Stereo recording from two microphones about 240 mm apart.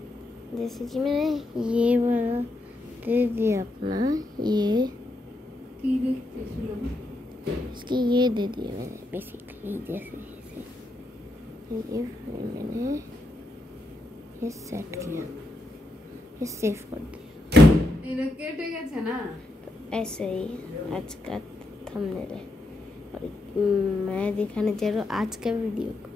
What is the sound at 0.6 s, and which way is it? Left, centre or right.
Speech, centre.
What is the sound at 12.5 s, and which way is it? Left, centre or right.
Speech, centre.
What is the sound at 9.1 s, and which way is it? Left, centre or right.
Speech, centre.